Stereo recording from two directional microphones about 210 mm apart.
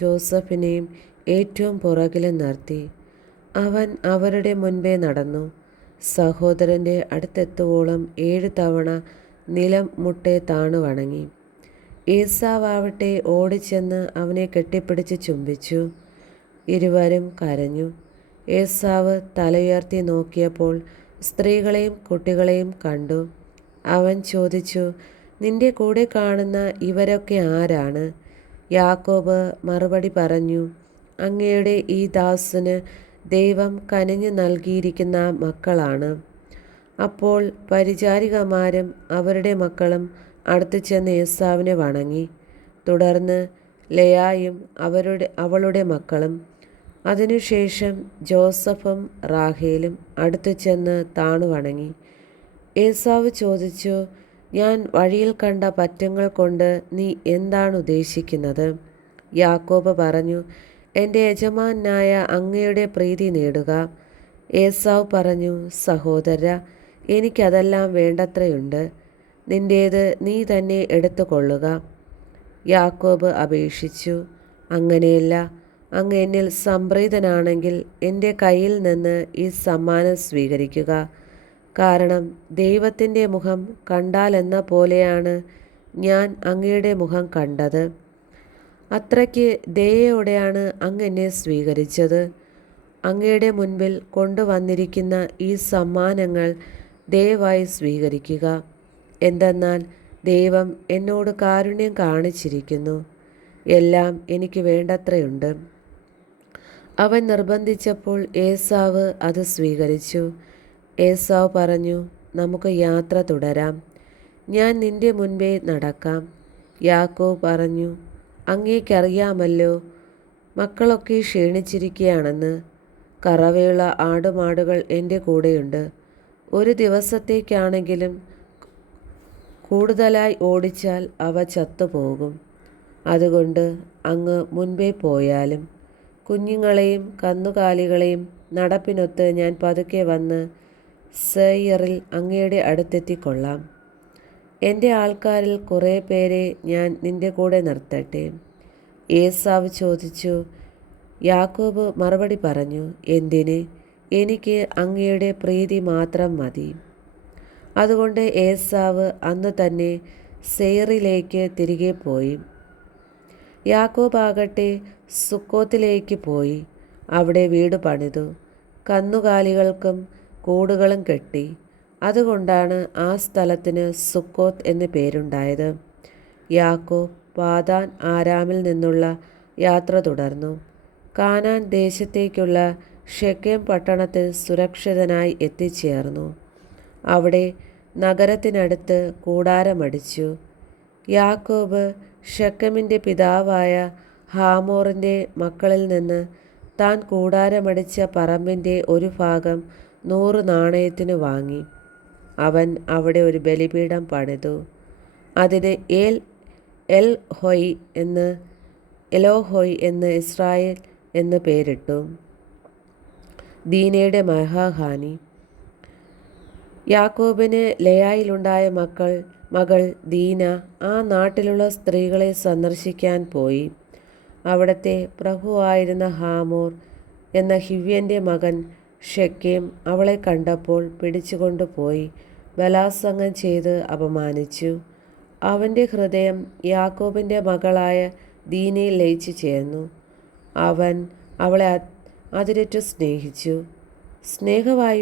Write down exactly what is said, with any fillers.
ജോസഫിനെയും ഏറ്റവും പുറകിൽ നിർത്തി. അവൻ അവരുടെ മുൻപേ നടന്നു. സഹോദരൻ്റെ അടുത്തെത്തുവോളം ഏഴു തവണ നിലം മുട്ടെ താണു വണങ്ങി. ഏസാവാവട്ടെ ഓടിച്ചെന്ന് അവനെ കെട്ടിപ്പിടിച്ച് ചുംബിച്ചു. ഇരുവരും കരഞ്ഞു. ഏസാവ് തലയുയർത്തി നോക്കിയപ്പോൾ സ്ത്രീകളെയും കുട്ടികളെയും കണ്ടു. അവൻ ചോദിച്ചു, നിന്റെ കൂടെ കാണുന്ന ഇവരൊക്കെ ആരാണ്? യാക്കോബ് മറുപടി പറഞ്ഞു, അങ്ങയുടെ ഈ ദാസന് ദൈവം കനിഞ്ഞു നൽകിയിരിക്കുന്ന മക്കളാണ്. അപ്പോൾ പരിചാരികമാരും അവരുടെ മക്കളും അടുത്തു ചെന്ന് ഏസാവിനെ വണങ്ങി. തുടർന്ന് ലെയായും അവരുടെ അവളുടെ മക്കളും. അതിനുശേഷം ജോസഫും റാഹേലും അടുത്തു ചെന്ന് താണു വണങ്ങി. ഏസാവ് ചോദിച്ചു, ഞാൻ വഴിയിൽ കണ്ട പറ്റങ്ങൾ കൊണ്ട് നീ എന്താണ് ഉദ്ദേശിക്കുന്നത്? യാക്കോബ് പറഞ്ഞു, എൻ്റെ യജമാനായ അങ്ങയുടെ പ്രീതി നേടുക. ഏസാവ് പറഞ്ഞു, സഹോദര, എനിക്കതെല്ലാം വേണ്ടത്രയുണ്ട്. നിൻ്റേത് നീ തന്നെ എടുത്തുകൊള്ളുക. യാക്കോബ് അപേക്ഷിച്ചു, അങ്ങനെയല്ല, അങ്ങ് എന്നിൽ സംപ്രീതനാണെങ്കിൽ എൻ്റെ കയ്യിൽ നിന്ന് ഈ സമ്മാനം സ്വീകരിക്കുക. കാരണം ദൈവത്തിൻ്റെ മുഖം കണ്ടാലെന്ന പോലെയാണ് ഞാൻ അങ്ങയുടെ മുഖം കണ്ടത്. അത്രയ്ക്ക് ദയയോടെയാണ് അങ്ങ് എന്നെ സ്വീകരിച്ചത്. അങ്ങയുടെ മുൻപിൽ കൊണ്ടുവന്നിരിക്കുന്ന ഈ സമ്മാനങ്ങൾ ദയവായി സ്വീകരിക്കുക. എന്തെന്നാൽ ദൈവം എന്നോട് കാരുണ്യം കാണിച്ചിരിക്കുന്നു. എല്ലാം എനിക്ക് വേണ്ടത്രയുണ്ട്. അവൻ നിർബന്ധിച്ചപ്പോൾ ഏസാവ് അത് സ്വീകരിച്ചു. ഏസാവ് പറഞ്ഞു, നമുക്ക് യാത്ര തുടരാം. ഞാൻ നിന്റെ മുൻപേ നടക്കാം. യാക്കോബ് പറഞ്ഞു, അങ്ങേക്കറിയാമല്ലോ മക്കളൊക്കെ ക്ഷീണിച്ചിരിക്കുകയാണെന്ന്. കറവയുള്ള ആടുമാടുകൾ എൻ്റെ കൂടെയുണ്ട്. ഒരു ദിവസത്തേക്കാണെങ്കിലും കൂടുതലായി ഓടിച്ചാൽ അവ ചത്തുപോകും. അതുകൊണ്ട് അങ്ങ് മുൻപേ പോയാലും. കുഞ്ഞുങ്ങളെയും കന്നുകാലികളെയും നടപ്പിനൊത്ത് ഞാൻ പതുക്കെ വന്ന് സെയറിൽ അങ്ങയുടെ അടുത്തെത്തിക്കൊള്ളാം. എൻ്റെ ആൾക്കാരിൽ കുറേ പേരെ ഞാൻ നിൻ്റെ കൂടെ നിർത്തട്ടെ. ഏസാവ് ചോദിച്ചു. യാക്കോബ് മറുപടി പറഞ്ഞു, എന്തിന്? എനിക്ക് അങ്ങയുടെ പ്രീതി മാത്രം മതി. അതുകൊണ്ട് ഏസാവ് അന്ന് തന്നെ സെയറിലേക്ക് തിരികെ പോയി. യാക്കോബ് ആകട്ടെ സുക്കോത്തിലേക്ക് പോയി. അവിടെ വീട് പണിതു. കന്നുകാലികൾക്കും കൂടുകളും കെട്ടി. അതുകൊണ്ടാണ് ആ സ്ഥലത്തിന് സുക്കോത്ത് എന്ന് പേരുണ്ടായത്. യാക്കോബ് പാദാൻ ആരാമിൽ നിന്നുള്ള യാത്ര തുടർന്നു. കാനാൻ ദേശത്തേക്കുള്ള ഷെക്കേം പട്ടണത്തിൽ സുരക്ഷിതനായി എത്തിച്ചേർന്നു. അവിടെ നഗരത്തിനടുത്ത് കൂടാരമടിച്ചു. യാക്കോബ് ഷെക്കമിൻ്റെ പിതാവായ ഹാമോറിൻ്റെ മക്കളിൽ നിന്ന് താൻ കൂടാരമടിച്ച പറമ്പിൻ്റെ ഒരു ഭാഗം നൂറ് നാണയത്തിന് വാങ്ങി. അവൻ അവിടെ ഒരു ബലിപീഠം പണിതു. അതിന് ഏൽ എൽ ഹൊയ് എന്ന് എലോഹോയ് എന്ന് ഇസ്രായേൽ എന്ന് പേരിട്ടു. ദീനയുടെ മഹാഹാനി. യാക്കോബിന് ലെയായിലുണ്ടായ മക്കൾ മകൾ ദീന ആ നാട്ടിലുള്ള സ്ത്രീകളെ സന്ദർശിക്കാൻ പോയി. അവിടുത്തെ പ്രഭുവായിരുന്ന ഹാമോർ എന്ന ഹിവ്യൻ്റെ മകൻ ഷെക്കേം അവളെ കണ്ടപ്പോൾ പിടിച്ചുകൊണ്ടു പോയി ബലാത്സംഗം ചെയ്ത് അപമാനിച്ചു. അവൻ്റെ ഹൃദയം യാക്കോബിൻ്റെ മകളായ ദീനയിൽ ലയിച്ചു ചേർന്നു. അവൻ അവളെ അതിരറ്റു സ്നേഹിച്ചു. സ്നേഹവായ്പ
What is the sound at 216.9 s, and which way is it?
Speech, 45° right (ahead or behind).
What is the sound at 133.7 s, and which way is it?
A woman's voice, 40° right (ahead or behind).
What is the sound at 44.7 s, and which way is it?
A woman's voice, 40° right (ahead or behind).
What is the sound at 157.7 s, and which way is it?
A woman's voice, 40° right (ahead or behind).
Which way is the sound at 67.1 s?
40° right (ahead or behind).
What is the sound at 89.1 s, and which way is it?
Speech, 40° right (ahead or behind).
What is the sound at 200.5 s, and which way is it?
Speech, 45° right (ahead or behind).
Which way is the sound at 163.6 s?
40° right (ahead or behind).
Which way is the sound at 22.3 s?
40° right (ahead or behind).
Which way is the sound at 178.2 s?
40° right (ahead or behind).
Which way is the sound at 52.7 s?
40° right (ahead or behind).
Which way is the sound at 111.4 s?
40° right (ahead or behind).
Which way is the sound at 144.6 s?
40° right (ahead or behind).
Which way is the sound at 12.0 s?
40° right (ahead or behind).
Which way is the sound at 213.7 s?
45° right (ahead or behind).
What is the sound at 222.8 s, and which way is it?
Speech, 40° right (ahead or behind).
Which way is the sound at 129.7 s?
45° right (ahead or behind).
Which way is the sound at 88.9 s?
40° right (ahead or behind).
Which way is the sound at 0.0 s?
40° right (ahead or behind).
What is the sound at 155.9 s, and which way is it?
A woman's voice, 40° right (ahead or behind).